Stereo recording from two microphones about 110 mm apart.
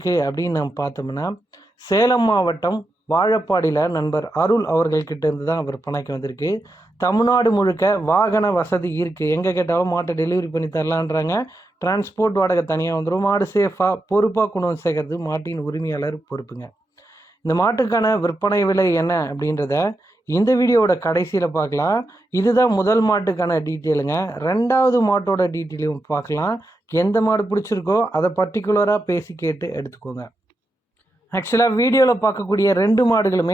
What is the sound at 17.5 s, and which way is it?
Speech, 30° left (ahead or behind).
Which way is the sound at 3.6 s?
25° left (ahead or behind).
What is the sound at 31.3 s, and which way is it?
Speech, 20° left (ahead or behind).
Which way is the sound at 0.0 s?
30° left (ahead or behind).